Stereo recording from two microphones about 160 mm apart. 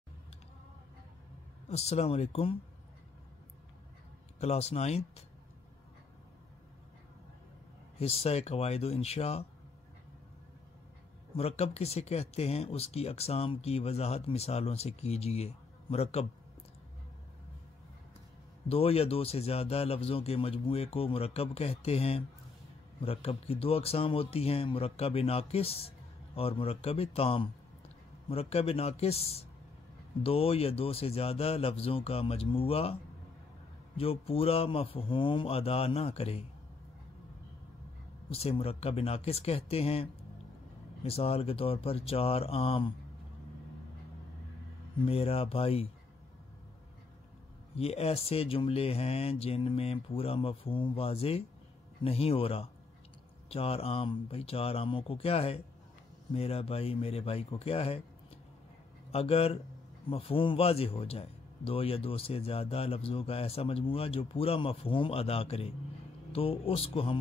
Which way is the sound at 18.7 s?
40° left (ahead or behind).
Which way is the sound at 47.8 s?
40° left (ahead or behind).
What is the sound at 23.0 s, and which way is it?
Speech, 35° left (ahead or behind).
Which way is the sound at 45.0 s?
35° left (ahead or behind).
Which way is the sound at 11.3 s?
40° left (ahead or behind).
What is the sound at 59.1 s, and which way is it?
A man's voice, 40° left (ahead or behind).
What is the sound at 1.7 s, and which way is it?
Speech, 40° left (ahead or behind).